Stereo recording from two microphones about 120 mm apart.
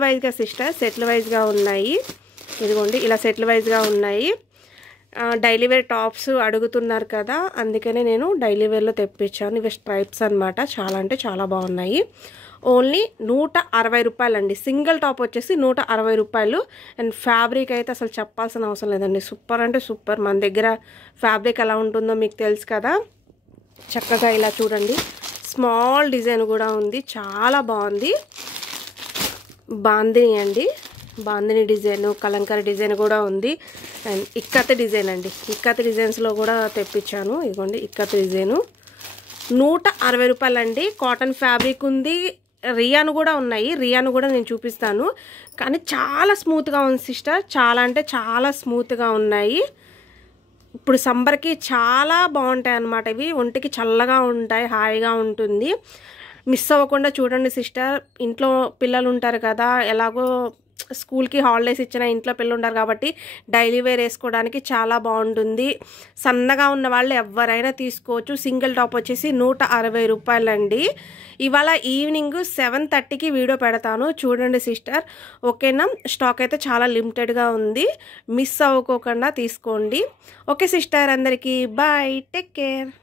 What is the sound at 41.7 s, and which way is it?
Speech, 15° left (ahead or behind).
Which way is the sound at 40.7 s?
5° left (ahead or behind).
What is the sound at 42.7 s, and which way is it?
Speech, centre (ahead or behind).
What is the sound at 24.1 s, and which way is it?
Speech, 40° left (ahead or behind).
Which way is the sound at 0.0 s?
15° left (ahead or behind).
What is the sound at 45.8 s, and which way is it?
Speech, 5° left (ahead or behind).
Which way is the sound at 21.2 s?
15° left (ahead or behind).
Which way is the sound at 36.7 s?
20° left (ahead or behind).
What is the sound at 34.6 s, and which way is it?
Speech, 15° left (ahead or behind).